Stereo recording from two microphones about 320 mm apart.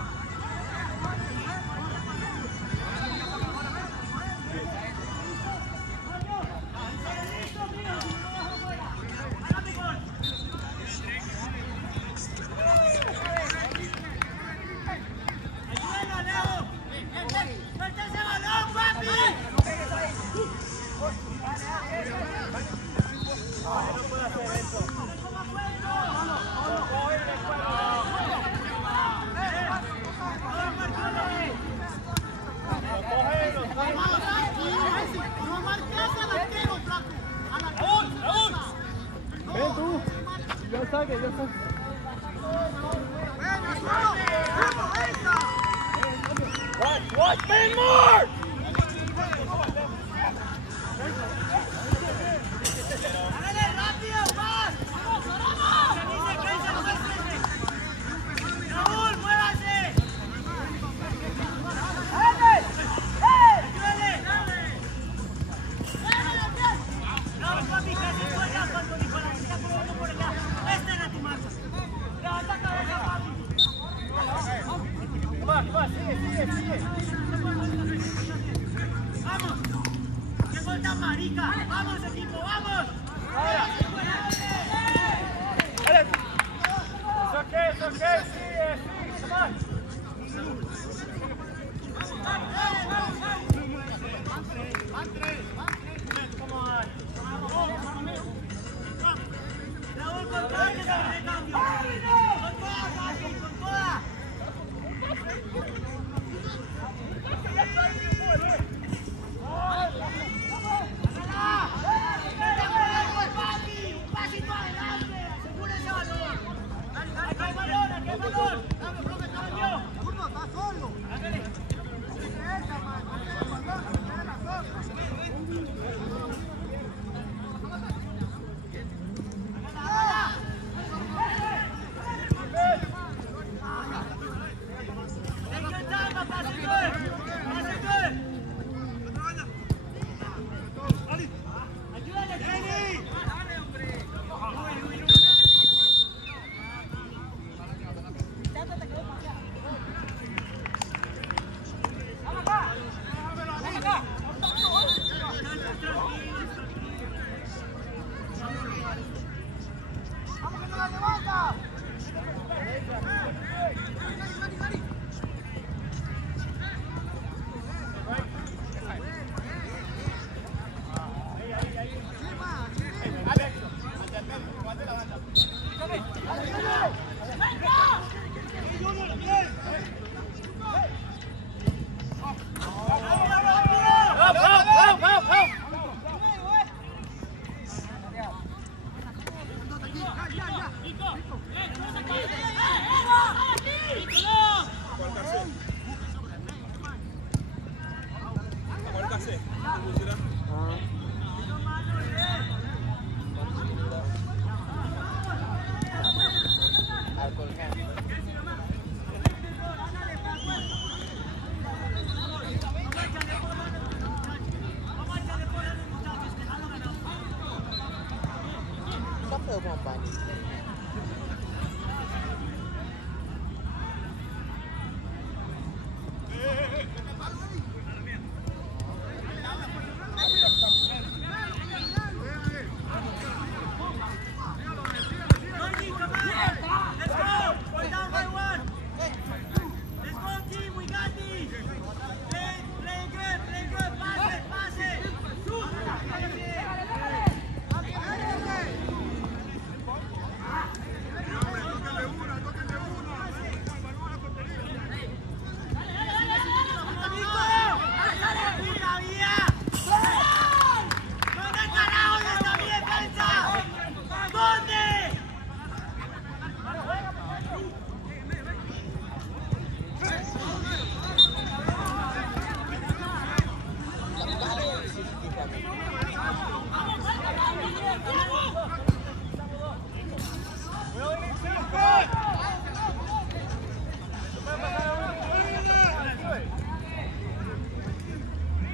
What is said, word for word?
Que yo soy. Watch, watch, man more!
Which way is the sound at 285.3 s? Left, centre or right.
Right.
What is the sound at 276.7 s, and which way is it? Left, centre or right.
Hubbub, centre.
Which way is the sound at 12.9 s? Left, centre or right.
Left.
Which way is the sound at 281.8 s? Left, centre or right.
Right.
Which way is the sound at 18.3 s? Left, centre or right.
Centre.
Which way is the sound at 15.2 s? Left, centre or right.
Left.